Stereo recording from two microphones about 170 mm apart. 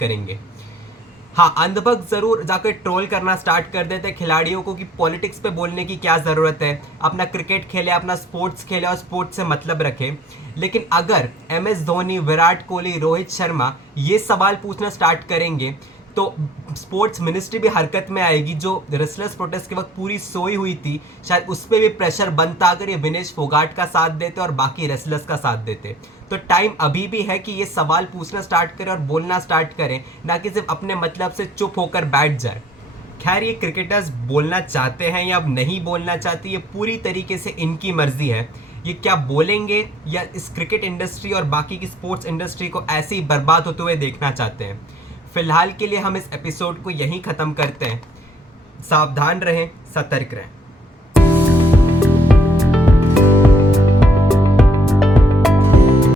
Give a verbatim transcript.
करेंगे। हाँ, अंधभक्त ज़रूर जाकर ट्रोल करना स्टार्ट कर देते खिलाड़ियों को कि पॉलिटिक्स पे बोलने की क्या ज़रूरत है, अपना क्रिकेट खेले, अपना स्पोर्ट्स खेले और स्पोर्ट्स से मतलब रखे। लेकिन अगर एम एस धोनी, विराट कोहली, रोहित शर्मा ये सवाल पूछना स्टार्ट करेंगे तो स्पोर्ट्स मिनिस्ट्री भी हरकत में आएगी। जो रेसलर्स प्रोटेस्ट के वक्त पूरी सोई हुई थी, शायद उस पर भी प्रेशर बनता अगर ये विनेश फोगाट का साथ देते और बाकी रेसलर्स का साथ देते। तो टाइम अभी भी है कि ये सवाल पूछना स्टार्ट करें और बोलना स्टार्ट करें, ना कि सिर्फ अपने मतलब से चुप होकर बैठ जाए। खैर, ये क्रिकेटर्स बोलना चाहते हैं या अब नहीं बोलना चाहते, ये पूरी तरीके से इनकी मर्जी है। ये क्या बोलेंगे या इस क्रिकेट इंडस्ट्री और बाकी की स्पोर्ट्स इंडस्ट्री को ऐसे ही बर्बाद होते हुए देखना चाहते हैं। फिलहाल के लिए हम इस एपिसोड को यहीं ख़त्म करते हैं। सावधान रहें, सतर्क रहें।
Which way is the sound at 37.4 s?
15° left (ahead or behind).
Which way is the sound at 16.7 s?
15° left (ahead or behind).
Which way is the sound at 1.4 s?
15° left (ahead or behind).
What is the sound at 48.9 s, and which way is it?
A man's voice, 15° left (ahead or behind).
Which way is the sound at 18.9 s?
15° left (ahead or behind).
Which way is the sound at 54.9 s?
Centre (ahead or behind).